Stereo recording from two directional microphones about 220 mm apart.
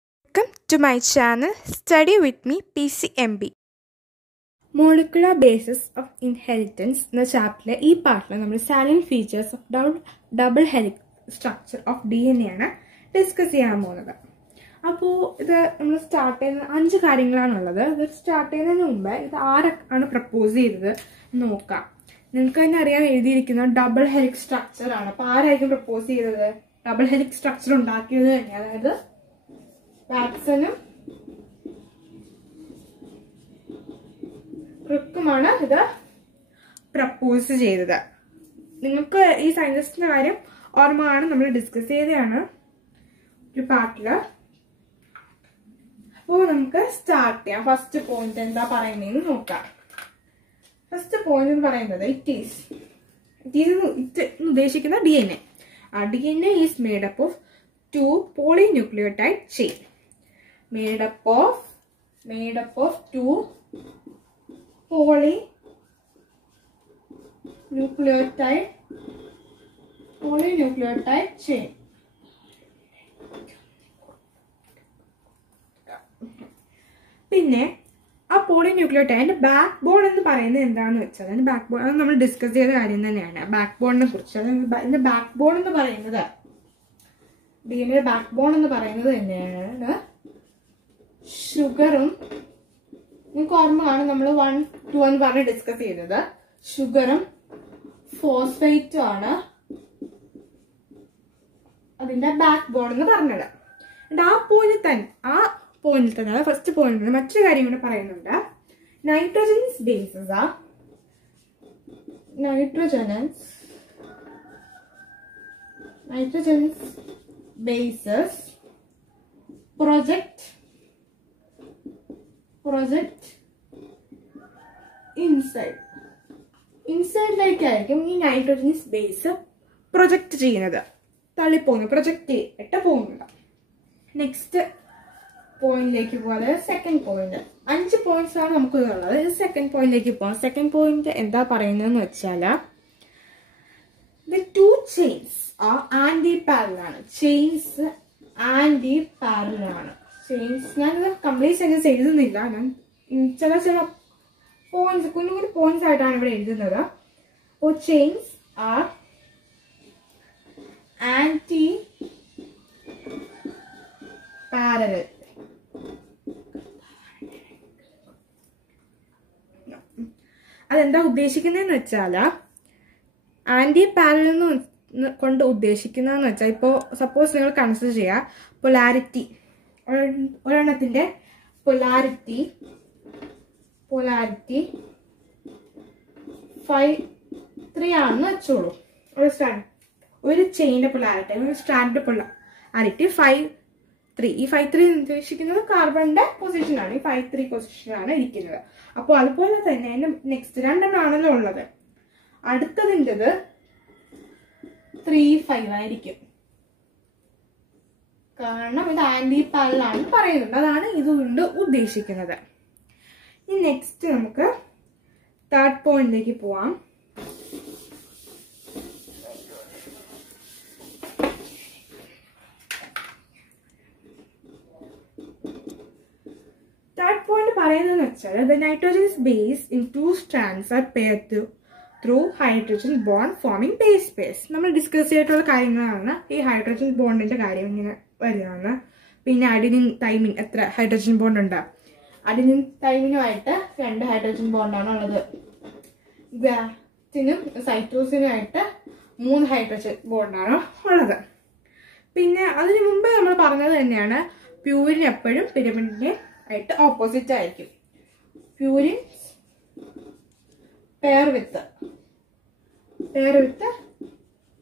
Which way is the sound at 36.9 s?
45° right (ahead or behind).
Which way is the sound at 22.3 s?
45° right (ahead or behind).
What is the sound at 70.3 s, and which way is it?
Speech, 25° right (ahead or behind).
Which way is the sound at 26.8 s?
45° right (ahead or behind).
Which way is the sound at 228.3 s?
50° right (ahead or behind).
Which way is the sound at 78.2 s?
45° right (ahead or behind).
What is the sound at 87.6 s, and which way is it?
Speech, 25° right (ahead or behind).